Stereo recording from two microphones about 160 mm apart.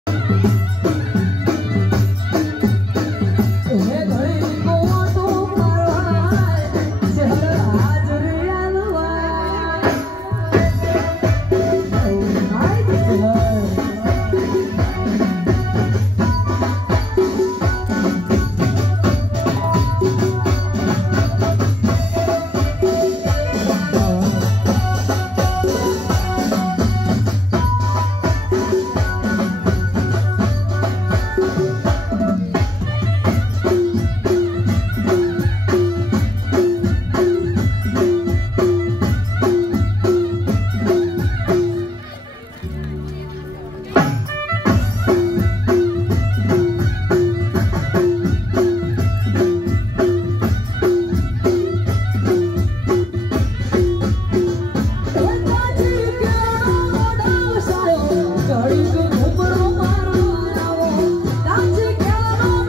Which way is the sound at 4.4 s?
30° right (ahead or behind).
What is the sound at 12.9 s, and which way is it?
Music, 25° right (ahead or behind).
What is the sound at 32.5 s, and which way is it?
Music, 25° right (ahead or behind).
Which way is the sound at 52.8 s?
25° right (ahead or behind).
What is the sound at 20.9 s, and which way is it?
Music, 30° right (ahead or behind).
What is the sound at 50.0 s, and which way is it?
Music, 25° right (ahead or behind).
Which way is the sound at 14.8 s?
25° right (ahead or behind).